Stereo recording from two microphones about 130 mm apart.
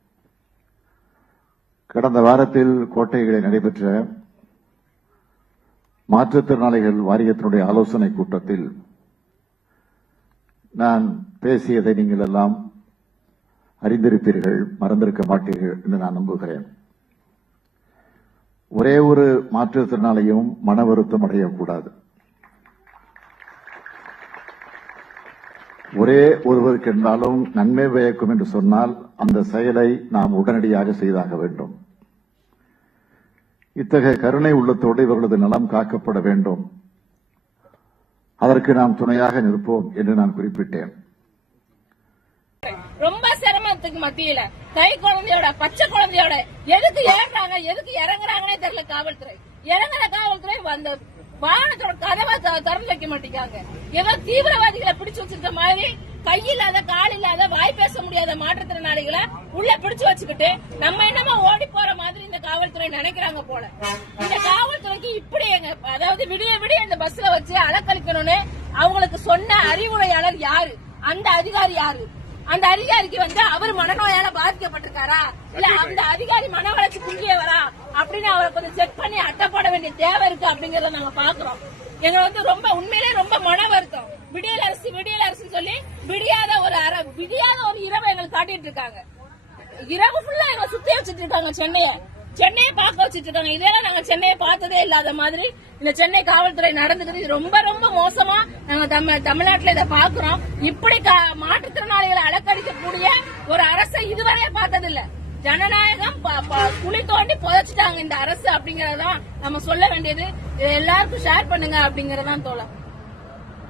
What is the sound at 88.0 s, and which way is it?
A woman's voice, 15° right (ahead or behind).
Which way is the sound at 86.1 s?
55° right (ahead or behind).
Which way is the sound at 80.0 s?
25° right (ahead or behind).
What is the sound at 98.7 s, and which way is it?
A woman's voice, 30° right (ahead or behind).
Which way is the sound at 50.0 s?
25° right (ahead or behind).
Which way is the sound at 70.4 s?
40° right (ahead or behind).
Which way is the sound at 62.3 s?
50° right (ahead or behind).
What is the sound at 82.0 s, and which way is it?
A woman's voice, 55° right (ahead or behind).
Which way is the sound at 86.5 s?
75° right (ahead or behind).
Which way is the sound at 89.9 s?
15° right (ahead or behind).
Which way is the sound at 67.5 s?
20° right (ahead or behind).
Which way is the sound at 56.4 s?
55° right (ahead or behind).